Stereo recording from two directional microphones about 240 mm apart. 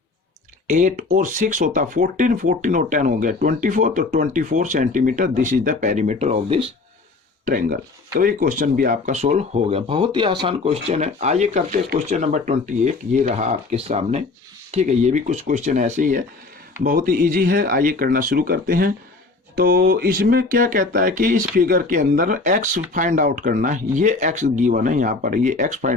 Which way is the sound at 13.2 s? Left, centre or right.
Right.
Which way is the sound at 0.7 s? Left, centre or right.
Right.